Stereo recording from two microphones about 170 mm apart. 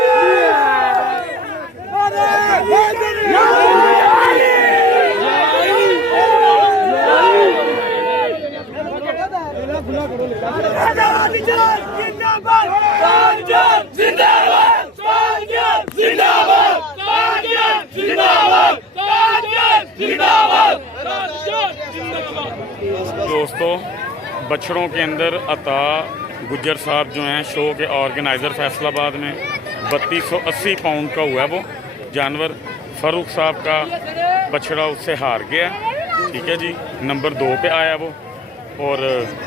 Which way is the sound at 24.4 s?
Centre (ahead or behind).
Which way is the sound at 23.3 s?
Centre (ahead or behind).